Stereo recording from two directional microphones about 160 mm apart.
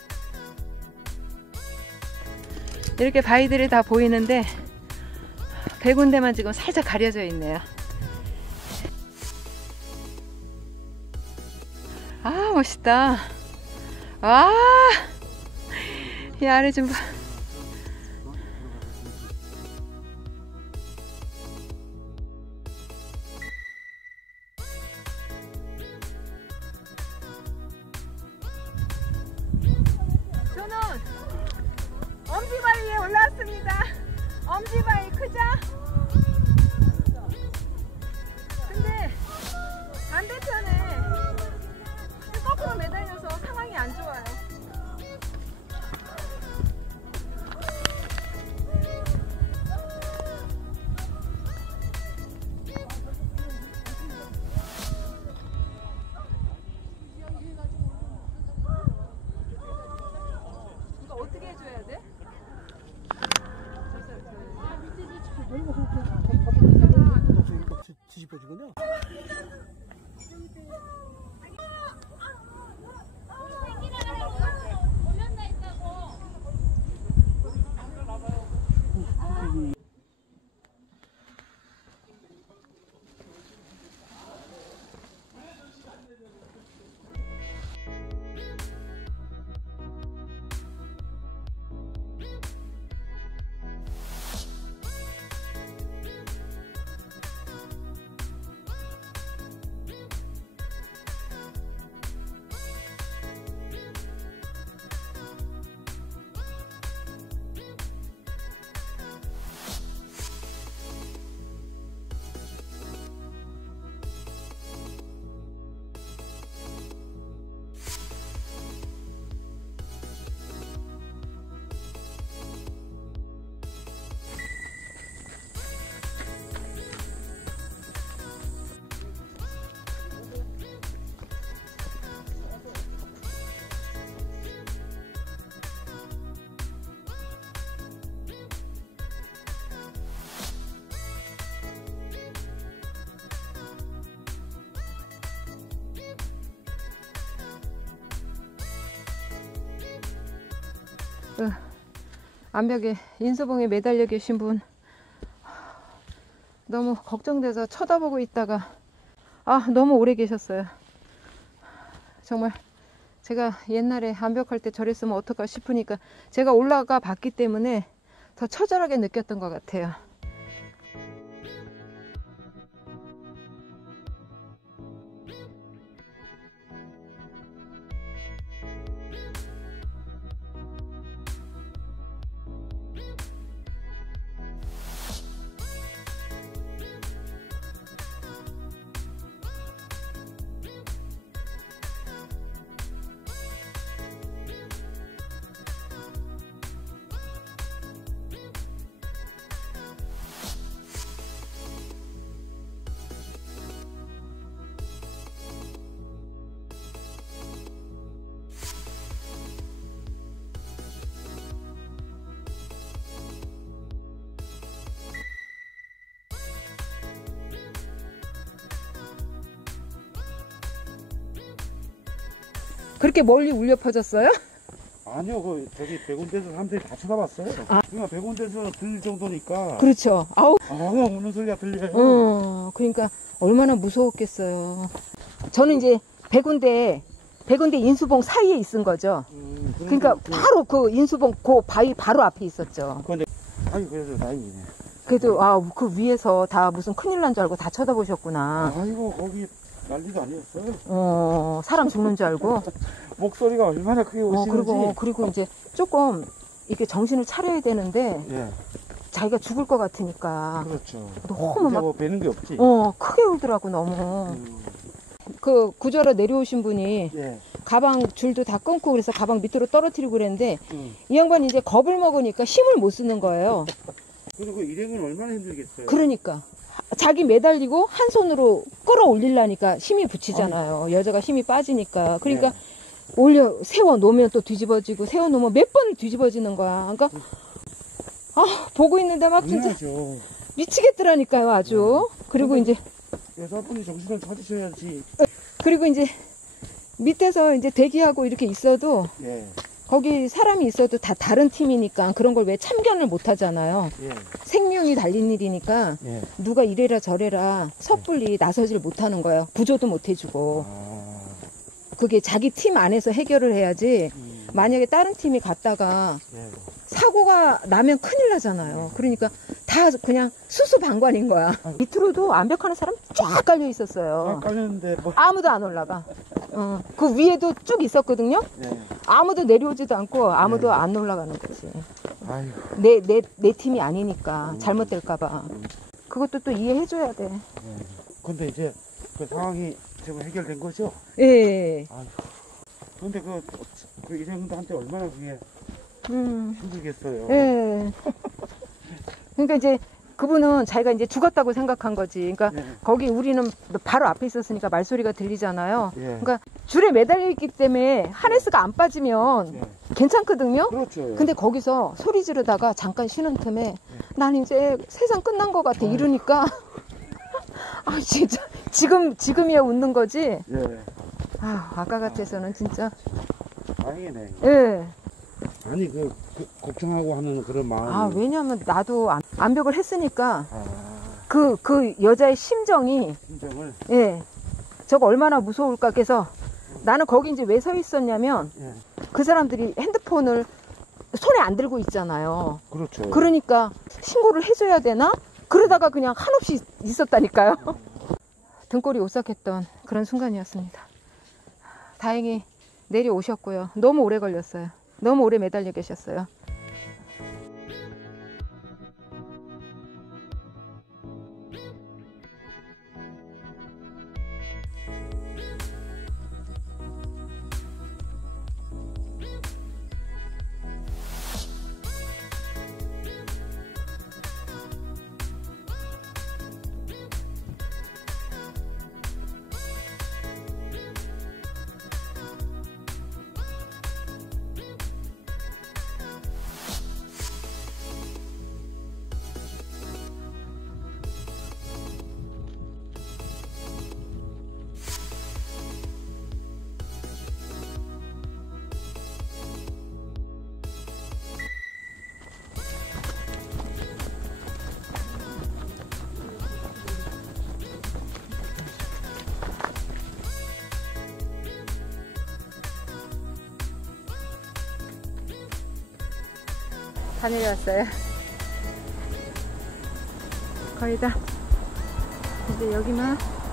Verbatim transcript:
이렇게 바위들이 다 보이는데 배 군데만 지금 살짝 가려져 있네요. 아, 멋있다. 와, 이 아래 좀 봐. 저는 엄지바위에 올라왔습니다. 엄지바위 크죠? 근데 반대편에 거꾸로 매달려서 상황이 안 좋아요. 이거 어떻게 해줘야 돼? 뒤집어지군요. 그 암벽에 인수봉에 매달려 계신 분 너무 걱정돼서 쳐다보고 있다가 아 너무 오래 계셨어요. 정말 제가 옛날에 암벽할 때 저랬으면 어떨까 싶으니까 제가 올라가 봤기 때문에 더 처절하게 느꼈던 것 같아요. 그렇게 멀리 울려 퍼졌어요? 아니요, 그 저기 백운대에서 사람들이 다 쳐다봤어요. 아. 그러니까 백운대에서 들릴 정도니까. 그렇죠. 아우. 아, 우는 소리가 들려요. 어, 그러니까 얼마나 무서웠겠어요. 저는 이제 백운대, 백운대 인수봉 사이에 있은 거죠. 음, 그러니까 그, 바로 그 인수봉 그 바위 바로 앞에 있었죠. 근데 아이 그래도 다행이네. 그래도 아 그 위에서 다 무슨 큰일 난 줄 알고 다 쳐다보셨구나. 아이고 거기 난리도 아니었어요. 어, 사람 죽는 줄 알고. 목소리가 얼마나 크게 오시는지. 어, 그리고, 그리고 이제 조금 이렇게 정신을 차려야 되는데. 예. 자기가 죽을 것 같으니까. 그렇죠. 너무 막. 뭐 뵈는 게 없지. 어, 크게 울더라고, 너무. 음. 그 구조하러 내려오신 분이. 예. 가방 줄도 다 끊고 그래서 가방 밑으로 떨어뜨리고 그랬는데. 음. 이 양반이 이제 겁을 먹으니까 힘을 못 쓰는 거예요. 그리고 일행은 얼마나 힘들겠어요. 그러니까. 자기 매달리고 한 손으로 끌어올리려니까 힘이 붙이잖아요. 아니. 여자가 힘이 빠지니까. 그러니까 네. 올려 세워 놓으면 또 뒤집어지고 세워 놓으면 몇 번을 뒤집어지는 거야. 그러니까 아 보고 있는데 막 진짜 당연하죠. 미치겠더라니까요 아주. 네. 그리고 이제 여자분이 정신을 차리셔야지. 그리고 이제 밑에서 이제 대기하고 이렇게 있어도 네. 거기 사람이 있어도 다 다른 팀이니까 그런 걸 왜 참견을 못 하잖아요. 예. 생명이 달린 일이니까 예. 누가 이래라 저래라 섣불리 예. 나서질 못하는 거예요. 구조도 못 해주고. 아... 그게 자기 팀 안에서 해결을 해야지 음... 만약에 다른 팀이 갔다가 예. 사고가 나면 큰일 나잖아요. 예. 그러니까 다 그냥 수수방관인 거야. 아니... 밑으로도 완벽하는 사람 쫙 깔려 있었어요. 쫙 깔렸는데 뭐... 아무도 안 올라가. 어, 그 위에도 쭉 있었거든요. 네. 아무도 내려오지도 않고 아무도 네. 안 올라가는 거지. 내, 내, 내 팀이 아니니까 음. 잘못될까봐. 음. 그것도 또 이해해줘야 돼. 네. 근데 이제 그 상황이 지금 해결된 거죠? 예. 아휴. 근데 그, 그 일행들한테 얼마나 그게 음. 힘들겠어요. 예. 그러니까 이제 그분은 자기가 이제 죽었다고 생각한 거지. 그러니까 예. 거기 우리는 바로 앞에 있었으니까 말소리가 들리잖아요. 예. 그러니까 줄에 매달려 있기 때문에 하네스가 안 빠지면 예. 괜찮거든요. 그렇죠. 예. 근데 거기서 소리 지르다가 잠깐 쉬는 틈에 예. 난 이제 세상 끝난 것 같아 아유. 이러니까 아 진짜 지금 지금이야 웃는 거지. 예. 아 아까 같아서는 진짜. 다행이네. 예. 아니 그, 그 걱정하고 하는 그런 마음. 아 왜냐면 나도 안, 암벽을 했으니까 그그 아. 그 여자의 심정이. 심정을. 예. 저거 얼마나 무서울까. 그래서 나는 거기 이제 왜 서 있었냐면 예. 그 사람들이 핸드폰을 손에 안 들고 있잖아요. 그렇죠. 그러니까 신고를 해줘야 되나? 그러다가 그냥 한없이 있었다니까요. 등골이 오싹했던 그런 순간이었습니다. 다행히 내려오셨고요. 너무 오래 걸렸어요. 너무 오래 매달려 계셨어요. 다 내려왔어요. 거의 다. 이제 여기만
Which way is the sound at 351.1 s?
5° right (ahead or behind).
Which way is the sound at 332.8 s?
30° left (ahead or behind).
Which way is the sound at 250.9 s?
20° left (ahead or behind).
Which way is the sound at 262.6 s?
25° left (ahead or behind).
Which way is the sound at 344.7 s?
35° right (ahead or behind).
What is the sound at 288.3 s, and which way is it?
Speech, 40° left (ahead or behind).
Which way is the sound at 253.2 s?
35° right (ahead or behind).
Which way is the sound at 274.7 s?
85° left.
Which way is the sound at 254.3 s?
25° left (ahead or behind).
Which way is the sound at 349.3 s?
20° left (ahead or behind).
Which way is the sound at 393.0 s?
20° left (ahead or behind).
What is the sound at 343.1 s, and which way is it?
Speech, centre (ahead or behind).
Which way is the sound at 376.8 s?
90° left.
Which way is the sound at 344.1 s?
15° right (ahead or behind).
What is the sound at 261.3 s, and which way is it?
Speech, 10° left (ahead or behind).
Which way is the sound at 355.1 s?
10° left (ahead or behind).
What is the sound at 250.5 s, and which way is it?
Speech, 75° right (ahead or behind).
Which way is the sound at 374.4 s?
10° left (ahead or behind).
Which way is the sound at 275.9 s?
40° left (ahead or behind).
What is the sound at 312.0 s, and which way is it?
Speech, 55° left (ahead or behind).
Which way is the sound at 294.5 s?
30° left (ahead or behind).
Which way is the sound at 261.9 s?
40° right (ahead or behind).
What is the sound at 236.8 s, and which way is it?
Speech, 25° left (ahead or behind).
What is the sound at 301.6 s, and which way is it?
Speech, 45° left (ahead or behind).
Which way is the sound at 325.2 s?
25° left (ahead or behind).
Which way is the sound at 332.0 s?
15° right (ahead or behind).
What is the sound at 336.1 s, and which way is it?
Speech, 15° left (ahead or behind).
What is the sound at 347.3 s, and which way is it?
Speech, 25° left (ahead or behind).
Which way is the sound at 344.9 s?
25° right (ahead or behind).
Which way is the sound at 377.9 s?
15° left (ahead or behind).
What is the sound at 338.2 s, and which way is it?
Speech, 35° left (ahead or behind).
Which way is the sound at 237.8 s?
30° left (ahead or behind).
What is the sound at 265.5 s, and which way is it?
Speech, 30° left (ahead or behind).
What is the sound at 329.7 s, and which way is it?
Speech, 45° left (ahead or behind).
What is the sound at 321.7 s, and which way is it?
Speech, 20° left (ahead or behind).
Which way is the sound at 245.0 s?
20° left (ahead or behind).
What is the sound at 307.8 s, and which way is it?
Speech, 55° left (ahead or behind).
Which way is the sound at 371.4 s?
15° left (ahead or behind).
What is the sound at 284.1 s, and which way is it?
Speech, 35° left (ahead or behind).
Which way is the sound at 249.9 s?
50° right (ahead or behind).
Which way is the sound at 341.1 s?
65° left (ahead or behind).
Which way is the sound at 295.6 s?
45° left (ahead or behind).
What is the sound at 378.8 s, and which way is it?
Speech, 15° left (ahead or behind).